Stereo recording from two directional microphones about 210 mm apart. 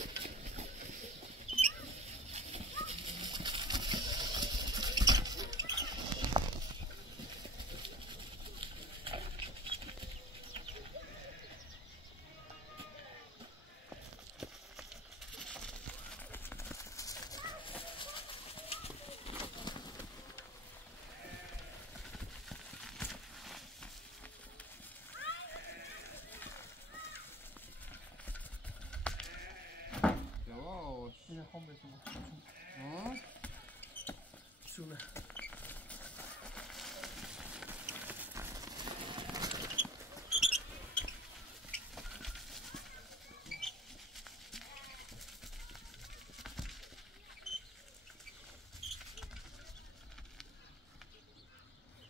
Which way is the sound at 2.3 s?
30° right (ahead or behind).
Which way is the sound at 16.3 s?
10° left (ahead or behind).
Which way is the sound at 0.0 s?
30° right (ahead or behind).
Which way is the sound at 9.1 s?
25° right (ahead or behind).